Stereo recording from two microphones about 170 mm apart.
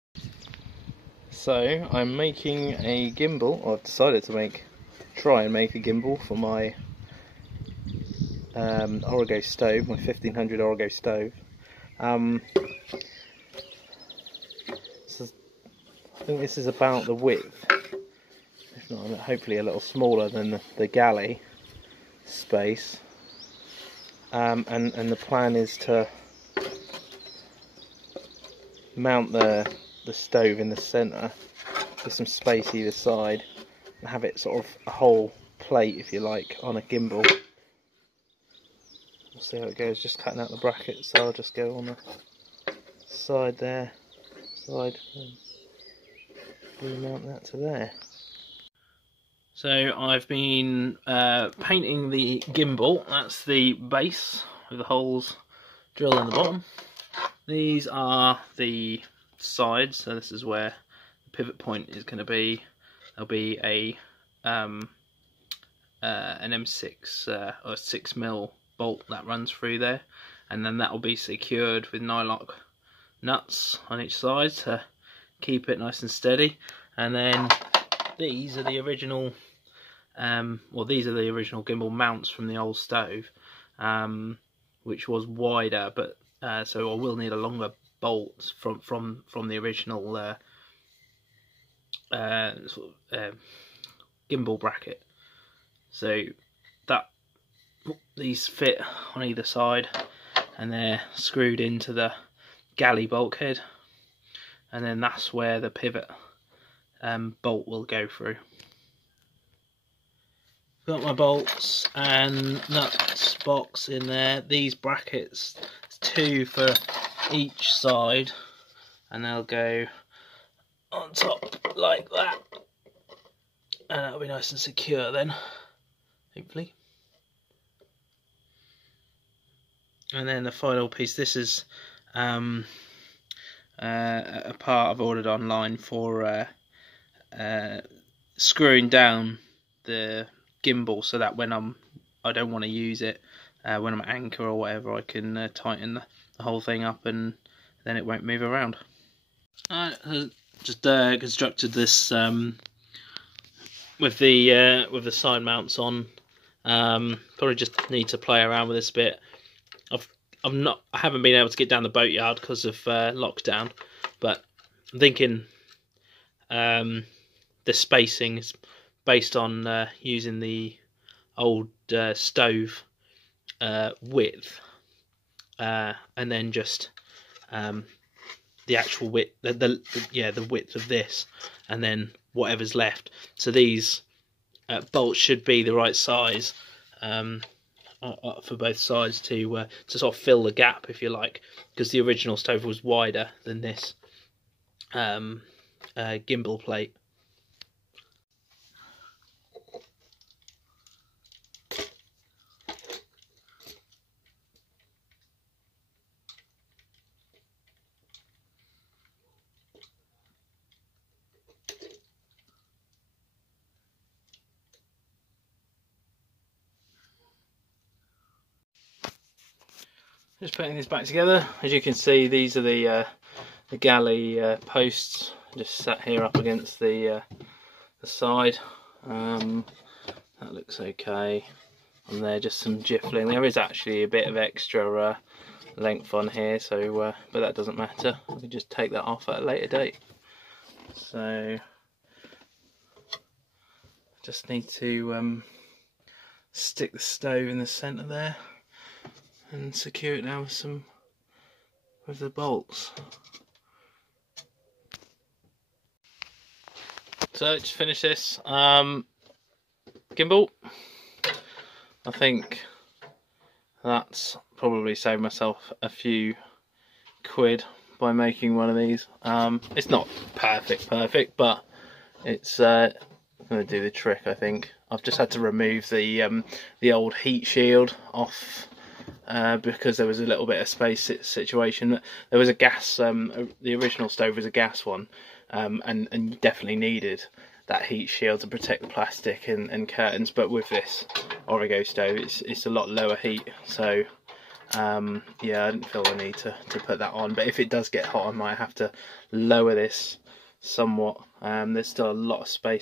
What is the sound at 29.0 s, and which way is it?
Speech, 10° right (ahead or behind).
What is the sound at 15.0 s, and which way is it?
Bird, 40° right (ahead or behind).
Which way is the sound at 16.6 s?
15° right (ahead or behind).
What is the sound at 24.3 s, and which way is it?
Speech, 10° right (ahead or behind).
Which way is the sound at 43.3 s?
15° right (ahead or behind).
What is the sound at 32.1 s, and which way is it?
Speech, 15° right (ahead or behind).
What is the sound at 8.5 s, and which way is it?
Speech, 15° right (ahead or behind).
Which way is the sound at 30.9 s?
15° right (ahead or behind).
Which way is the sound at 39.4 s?
10° right (ahead or behind).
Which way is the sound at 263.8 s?
Centre (ahead or behind).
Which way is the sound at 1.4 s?
5° right (ahead or behind).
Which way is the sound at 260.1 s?
Centre (ahead or behind).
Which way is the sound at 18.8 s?
15° right (ahead or behind).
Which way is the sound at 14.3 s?
60° right (ahead or behind).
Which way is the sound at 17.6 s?
Centre (ahead or behind).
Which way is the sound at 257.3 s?
5° left (ahead or behind).